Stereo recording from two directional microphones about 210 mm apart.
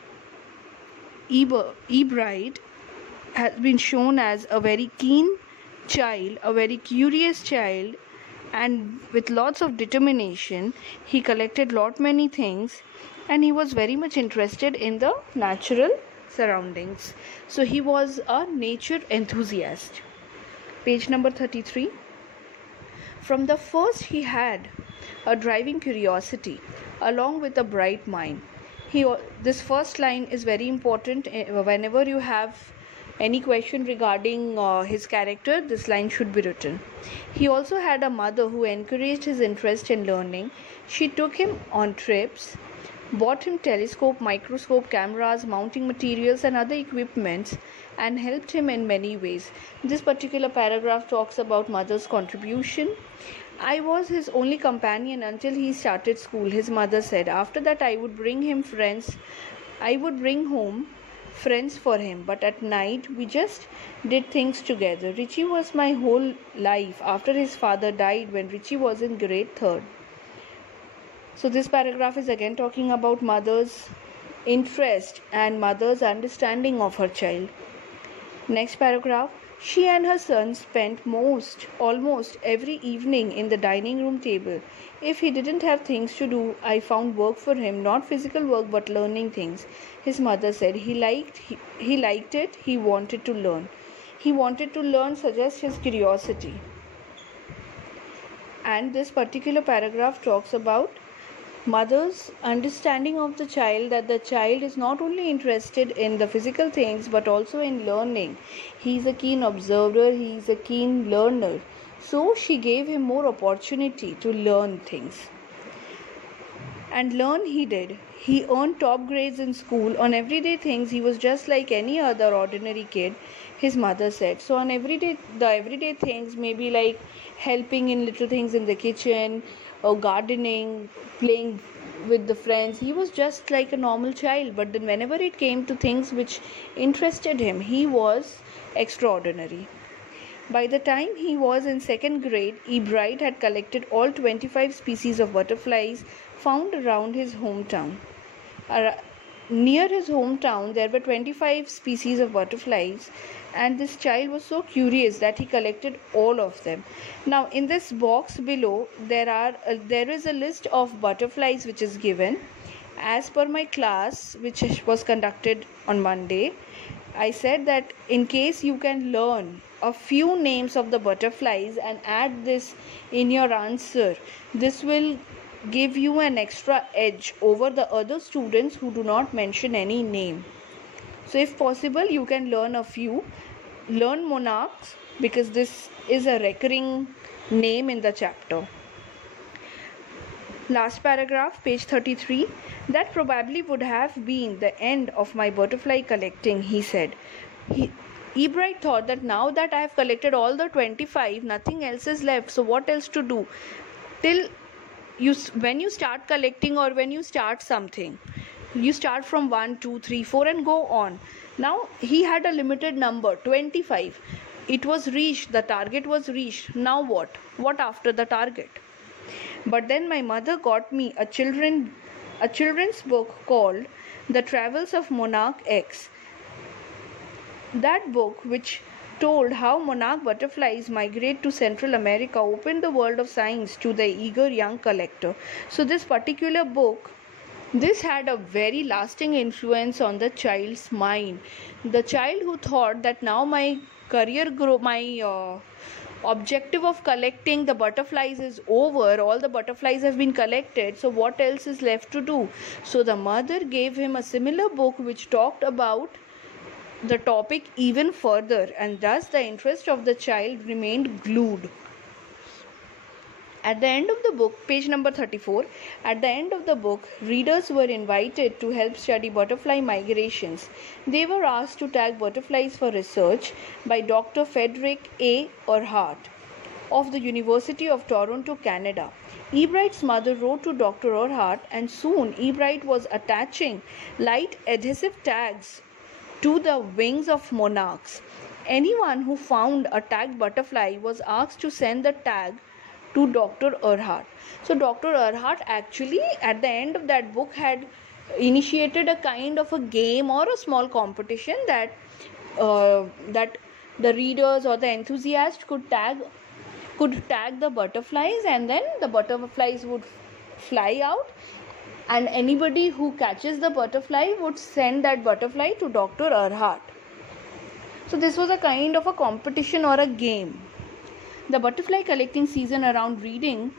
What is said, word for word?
Ebride has been shown as a very keen child, a very curious child, and with lots of determination. He collected lot many things, and he was very much interested in the natural surroundings. So he was a nature enthusiast. Page number thirty-three. From the first he had a driving curiosity along with a bright mind. He, this first line is very important. Whenever you have any question regarding uh, his character, this line should be written. He also had a mother who encouraged his interest in learning. She took him on trips, bought him telescope, microscope, cameras, mounting materials and other equipments, and helped him in many ways. This particular paragraph talks about mother's contribution. I was his only companion until he started school, his mother said. After that I would bring him friends. I would bring home friends for him, but at night we just did things together. Richie was my whole life after his father died when Richie was in grade third. So this paragraph is again talking about mother's interest and mother's understanding of her child. Next paragraph. She and her son spent most, almost every evening in the dining room table. If he didn't have things to do, I found work for him, not physical work but learning things. His mother said he liked, he, he liked it, he wanted to learn. He wanted to learn suggests his curiosity. And this particular paragraph talks about mother's understanding of the child, that the child is not only interested in the physical things but also in learning. He is a keen observer, he is a keen learner. So she gave him more opportunity to learn things. And learn he did. He earned top grades in school. On everyday things he was just like any other ordinary kid, his mother said. So on everyday, the everyday things, maybe like helping in little things in the kitchen, or gardening, playing with the friends, he was just like a normal child. But then whenever it came to things which interested him, he was extraordinary. By the time he was in second grade, Ebride had collected all twenty-five species of butterflies found around his hometown. Uh, near his hometown there were twenty-five species of butterflies, and this child was so curious that he collected all of them. Now in this box below there are uh, there is a list of butterflies which is given. As per my class which was conducted on Monday, I said that in case you can learn a few names of the butterflies and add this in your answer, this will give you an extra edge over the other students who do not mention any name. So if possible, you can learn a few. Learn monarchs, because this is a recurring name in the chapter. Last paragraph, page thirty-three. That probably would have been the end of my butterfly collecting, he said. He, Ebright thought that now that I have collected all the twenty-five, nothing else is left. So what else to do? Till you, when you start collecting or when you start something, you start from one, two, three, four and go on. Now he had a limited number, twenty-five. It was reached, the target was reached. Now what? What after the target? But then my mother got me a children, a children's book called The Travels of Monarch X. That book, which told how monarch butterflies migrate to Central America, opened the world of science to the eager young collector. So this particular book, this had a very lasting influence on the child's mind. The child who thought that now my career grow, my uh, objective of collecting the butterflies is over, all the butterflies have been collected, so what else is left to do? So the mother gave him a similar book which talked about the topic even further, and thus the interest of the child remained glued. At the end of the book, page number thirty-four, at the end of the book, readers were invited to help study butterfly migrations. They were asked to tag butterflies for research by Doctor Frederick A. Earhart of the University of Toronto, Canada. Ebright's mother wrote to Doctor Earhart, and soon Ebright was attaching light adhesive tags to the wings of monarchs. Anyone who found a tagged butterfly was asked to send the tag to Doctor Earhart. So Doctor Earhart actually at the end of that book had initiated a kind of a game or a small competition that uh, that the readers or the enthusiasts could tag could tag the butterflies, and then the butterflies would fly out, and anybody who catches the butterfly would send that butterfly to Doctor Earhart. So this was a kind of a competition or a game. The butterfly collecting season around reading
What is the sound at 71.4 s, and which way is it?
A woman's voice, 30° left (ahead or behind).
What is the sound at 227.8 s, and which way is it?
Speech, 45° left (ahead or behind).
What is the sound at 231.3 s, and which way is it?
A woman's voice, 40° left (ahead or behind).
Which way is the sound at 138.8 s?
35° left (ahead or behind).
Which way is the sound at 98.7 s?
35° left (ahead or behind).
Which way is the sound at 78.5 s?
40° left (ahead or behind).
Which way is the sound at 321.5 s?
25° left (ahead or behind).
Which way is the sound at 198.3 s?
40° left (ahead or behind).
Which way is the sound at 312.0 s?
15° left (ahead or behind).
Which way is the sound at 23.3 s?
35° left (ahead or behind).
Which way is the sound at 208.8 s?
40° left (ahead or behind).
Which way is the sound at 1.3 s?
50° left (ahead or behind).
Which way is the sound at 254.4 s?
35° left (ahead or behind).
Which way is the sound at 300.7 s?
35° left (ahead or behind).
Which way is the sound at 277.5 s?
30° left (ahead or behind).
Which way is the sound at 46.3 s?
40° left (ahead or behind).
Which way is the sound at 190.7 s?
50° left (ahead or behind).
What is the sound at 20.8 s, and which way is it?
A woman's voice, 50° left (ahead or behind).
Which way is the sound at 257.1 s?
35° left (ahead or behind).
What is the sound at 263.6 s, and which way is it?
A woman's voice, 40° left (ahead or behind).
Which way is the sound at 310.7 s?
30° left (ahead or behind).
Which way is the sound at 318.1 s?
15° left (ahead or behind).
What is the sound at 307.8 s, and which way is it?
A woman's voice, 25° left (ahead or behind).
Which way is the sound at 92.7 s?
30° left (ahead or behind).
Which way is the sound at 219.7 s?
45° left (ahead or behind).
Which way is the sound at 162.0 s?
35° left (ahead or behind).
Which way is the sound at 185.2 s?
35° left (ahead or behind).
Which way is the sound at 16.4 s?
45° left (ahead or behind).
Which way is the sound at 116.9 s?
35° left (ahead or behind).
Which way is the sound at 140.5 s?
40° left (ahead or behind).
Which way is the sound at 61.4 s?
35° left (ahead or behind).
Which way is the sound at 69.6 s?
30° left (ahead or behind).